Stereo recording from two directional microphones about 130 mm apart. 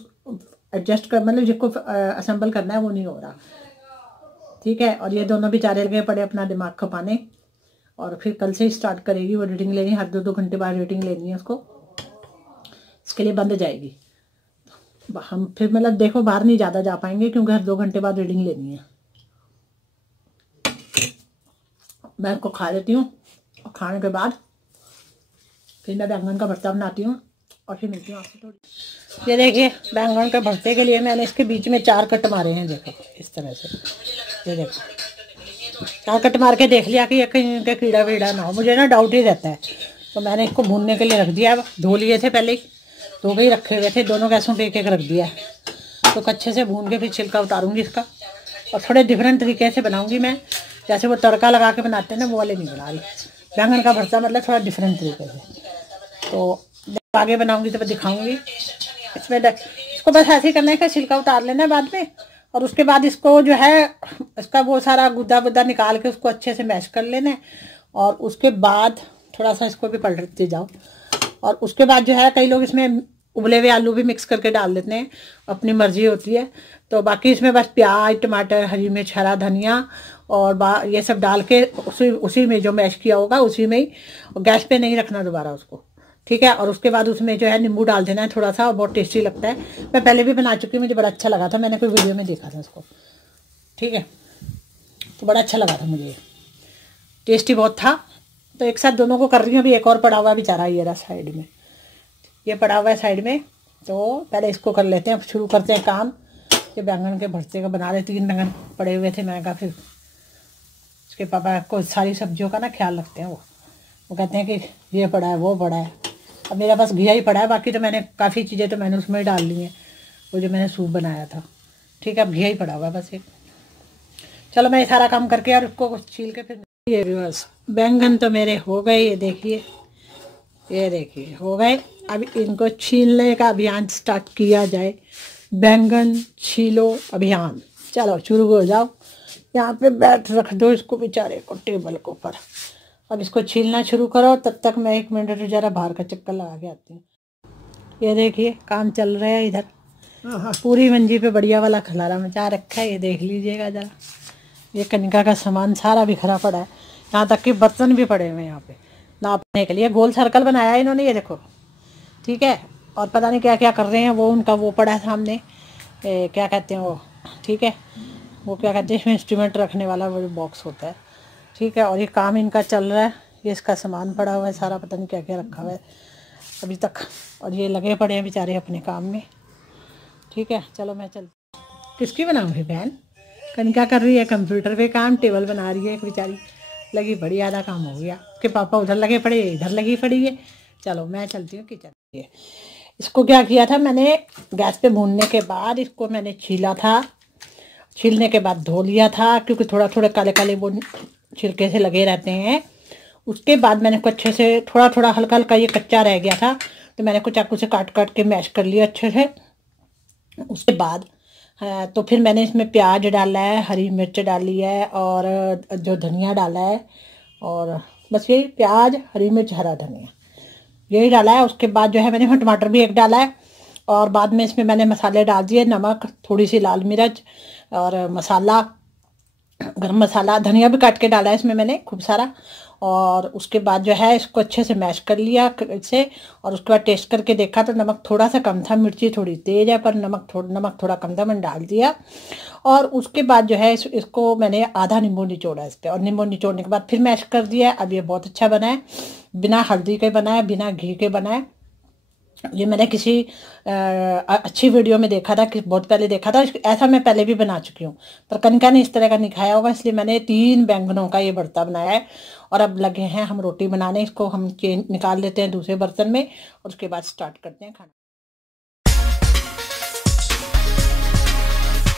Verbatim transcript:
Adjust कर मतलब जिसको असेंबल करना है वो नहीं हो रहा, ठीक है। और ये दोनों बेचारे लगे पड़े अपना दिमाग खपाने, और फिर कल से ही स्टार्ट करेगी वो रीडिंग लेनी, हर दो दो घंटे बाद रीडिंग लेनी है उसको, इसके लिए बंद जाएगी। हम फिर मतलब देखो बाहर नहीं ज़्यादा जा पाएंगे क्योंकि हर दो घंटे बाद रीडिंग लेनी है। मैं इसको खा लेती हूँ और खाने के बाद फिर मैं बैंगन का भरता बनाती हूँ और फिर मिलती हूँ आपसे थोड़ी। ये देखिए बैंगन के भरते के लिए मैंने इसके बीच में चार कट मारे हैं, देखो इस तरह से, ये देखो चार कट मार के देख लिया कि ये कहीं का कीड़ा वीड़ा ना हो, मुझे ना डाउट ही रहता है, तो मैंने इसको भूनने के लिए रख दिया। अब धो लिए थे पहले ही, धो के ही रखे हुए थे, दोनों गैसों पे एक एक रख दिया, तो अच्छे से भून के फिर छिलका उतारूंगी इसका, और थोड़े डिफरेंट तरीके से बनाऊंगी मैं, जैसे वो तड़का लगा के बनाते हैं ना वो वाले नहीं बना रही। बैंगन का भरता मतलब थोड़ा डिफरेंट तरीके से, तो आगे बनाऊंगी तो दिखाऊंगी। इसमें इसको बस ऐसे ही करना है कि छिलका उतार लेना है बाद में, और उसके बाद इसको जो है इसका वो सारा गुद्दा बुद्दा निकाल के उसको अच्छे से मैश कर लेना है, और उसके बाद थोड़ा सा इसको भी पलटते जाओ, और उसके बाद जो है कई लोग इसमें उबले हुए आलू भी मिक्स करके डाल देते हैं, अपनी मर्जी होती है। तो बाकी इसमें बस प्याज, टमाटर, हरी मिर्च, हरा धनिया और बा ये सब डाल के उसी उसी में जो मैश किया होगा उसी में ही, और गैस पे नहीं रखना दोबारा उसको, ठीक है। और उसके बाद उसमें जो है नींबू डाल देना है थोड़ा सा, और बहुत टेस्टी लगता है। मैं पहले भी बना चुकी हूँ, मुझे बड़ा अच्छा लगा था, मैंने कोई वीडियो में देखा था इसको, ठीक है, तो बड़ा अच्छा लगा था मुझे, टेस्टी बहुत था। तो एक साथ दोनों को कर रही हूँ। अभी एक और पड़ा हुआ है बेचारा, ये रहा साइड में, ये पड़ा हुआ है साइड में, तो पहले इसको कर लेते हैं, अब शुरू करते हैं काम। ये बैंगन के भरते का बना रहे, तीन बैंगन पड़े हुए थे, मैंने कहा फिर उसके पापा को सारी सब्जियों का ना ख्याल रखते हैं, वो वो कहते हैं कि ये पड़ा है वो पड़ा है। अब मेरे पास घिया ही पड़ा है, बाकी तो मैंने काफ़ी चीज़ें तो मैंने उसमें डाल ली हैं, वो जो मैंने सूप बनाया था, ठीक है। अब घिया ही पड़ा हुआ है बस एक। चलो मैं ये सारा काम करके और उसको छील के फिर ये बस बैंगन तो मेरे हो गए, ये देखिए ये देखिए हो गए। अब इनको छीलने का अभियान स्टार्ट किया जाए, बैंगन छीलो अभियान। चलो शुरू हो जाओ, यहाँ पे बैठ रख दो इसको बेचारे को टेबल के ऊपर, अब इसको छीलना शुरू करो। तब तक मैं एक मिनट जरा बाहर का चक्कर लगा के आती हूँ। ये देखिए काम चल रहा है इधर, पूरी मंजी पे बढ़िया वाला खलारा मचा रखा है, ये देख लीजिएगा जरा। ये कनिका का सामान सारा बिखरा पड़ा है, यहाँ तक कि बर्तन भी पड़े हुए हैं यहाँ पे नापने के लिए। गोल सर्कल बनाया है इन्होंने, ये देखो, ठीक है। और पता नहीं क्या क्या कर रहे हैं, वो उनका वो पड़ा है सामने, ए, क्या कहते हैं वो, ठीक है, वो क्या कहते हैं इसमें इंस्ट्रूमेंट रखने वाला वो बॉक्स होता है, ठीक है। और ये काम इनका चल रहा है, ये इसका सामान पड़ा हुआ है सारा, पता नहीं क्या क्या रखा हुआ है अभी तक, और ये लगे पड़े हैं बेचारे अपने काम में, ठीक है। चलो मैं चल, किसकी बनाऊँगी बहन? कनिका कर रही है कंप्यूटर पे काम, टेबल बना रही है एक बेचारी, लगी बड़ी आधा काम हो गया। उसके पापा उधर लगे पड़े, इधर लगी पड़ी है। चलो मैं चलती हूँ किचन। इसको क्या किया था मैंने, गैस पे भूनने के बाद इसको मैंने छीला था, छीलने के बाद धो लिया था, क्योंकि थोड़ा थोड़े काले काले वो छिलके से लगे रहते हैं। उसके बाद मैंने कुछ अच्छे से, थोड़ा थोड़ा हल्का हल्का ये कच्चा रह गया था, तो मैंने कुछ चाकू से काट काट के मैश कर लिया अच्छे से। उसके बाद तो फिर मैंने इसमें प्याज डाला है, हरी मिर्च डाली है, और जो धनिया डाला है, और बस यही प्याज, हरी मिर्च, हरा धनिया यही डाला है। उसके बाद जो है मैंने टमाटर भी एक डाला है, और बाद में इसमें मैंने मसाले डाल दिए, नमक, थोड़ी सी लाल मिर्च और मसाला, गरम मसाला, धनिया भी काट के डाला है इसमें मैंने खूब सारा। और उसके बाद जो है इसको अच्छे से मैश कर लिया इससे, और उसके बाद टेस्ट करके देखा तो नमक थोड़ा सा कम था, मिर्ची थोड़ी तेज है पर नमक थोड़ा नमक थोड़ा कम था, मैंने डाल दिया। और उसके बाद जो है इस, इसको मैंने आधा नींबू निचोड़ा इस पर, और नींबू निचोड़ने के बाद फिर मैश कर दिया। अब ये बहुत अच्छा बना है, बिना हल्दी के बना है, बिना घी के बना है। ये मैंने किसी आ, अच्छी वीडियो में देखा था, कि बहुत पहले देखा था, ऐसा मैं पहले भी बना चुकी हूँ, पर कनिका ने इस तरह का नहीं खाया होगा, इसलिए मैंने तीन बैंगनों का ये भरता बनाया है। और अब लगे हैं हम रोटी बनाने, इसको हम चेंज निकाल देते हैं दूसरे बर्तन में, और उसके बाद स्टार्ट करते हैं खाना।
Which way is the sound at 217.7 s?
25° right (ahead or behind).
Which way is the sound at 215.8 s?
35° right (ahead or behind).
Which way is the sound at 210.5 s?
10° right (ahead or behind).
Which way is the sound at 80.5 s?
15° right (ahead or behind).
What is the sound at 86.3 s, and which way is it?
Speech, 15° right (ahead or behind).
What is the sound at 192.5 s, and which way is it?
Speech, 5° right (ahead or behind).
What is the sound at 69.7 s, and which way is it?
Speech, 15° right (ahead or behind).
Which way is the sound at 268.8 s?
Centre (ahead or behind).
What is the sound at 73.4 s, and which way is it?
Speech, 5° right (ahead or behind).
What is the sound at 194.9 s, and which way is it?
Speech, centre (ahead or behind).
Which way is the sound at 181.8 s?
10° left (ahead or behind).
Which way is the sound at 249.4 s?
5° right (ahead or behind).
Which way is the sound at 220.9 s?
10° right (ahead or behind).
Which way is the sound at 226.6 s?
5° right (ahead or behind).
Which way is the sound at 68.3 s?
30° right (ahead or behind).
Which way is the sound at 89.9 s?
25° right (ahead or behind).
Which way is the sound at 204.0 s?
10° right (ahead or behind).